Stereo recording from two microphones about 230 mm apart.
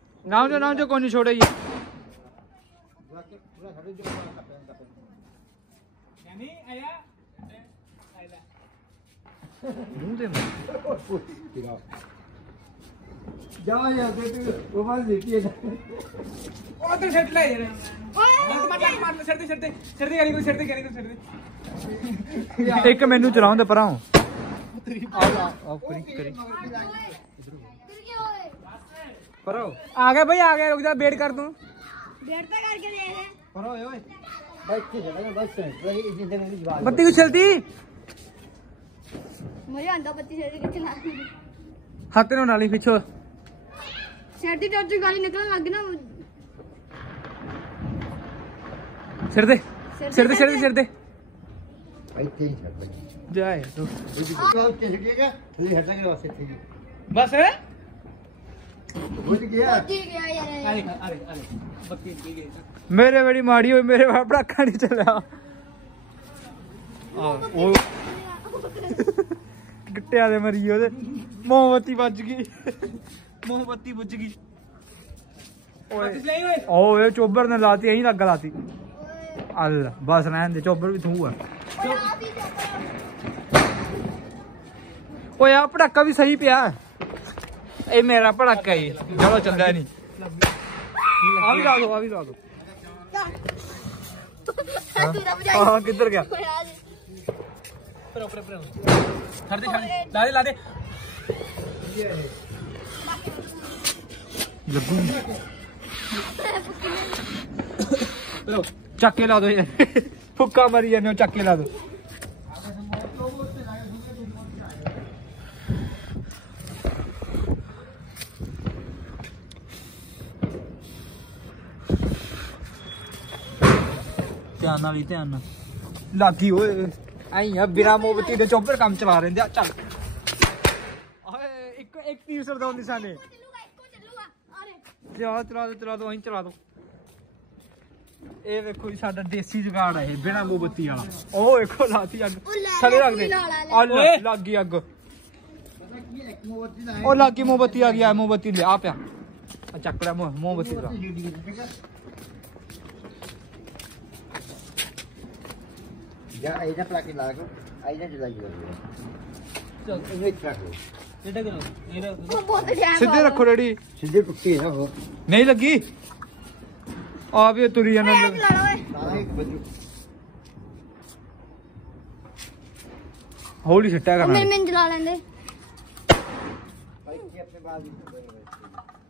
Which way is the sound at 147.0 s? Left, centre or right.
Centre.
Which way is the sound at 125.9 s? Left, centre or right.
Centre.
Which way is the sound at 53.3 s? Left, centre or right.
Centre.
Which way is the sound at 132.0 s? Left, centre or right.
Left.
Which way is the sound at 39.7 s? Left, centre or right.
Left.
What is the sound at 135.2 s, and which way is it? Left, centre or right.
Speech, centre.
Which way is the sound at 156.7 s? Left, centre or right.
Left.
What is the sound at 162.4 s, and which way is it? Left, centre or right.
Speech, left.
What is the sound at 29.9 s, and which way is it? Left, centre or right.
Speech, centre.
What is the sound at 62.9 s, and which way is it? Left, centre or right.
A man's voice, centre.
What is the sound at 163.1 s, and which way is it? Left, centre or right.
A man's voice, centre.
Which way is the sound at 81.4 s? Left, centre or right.
Left.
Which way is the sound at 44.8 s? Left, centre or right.
Left.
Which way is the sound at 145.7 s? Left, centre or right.
Left.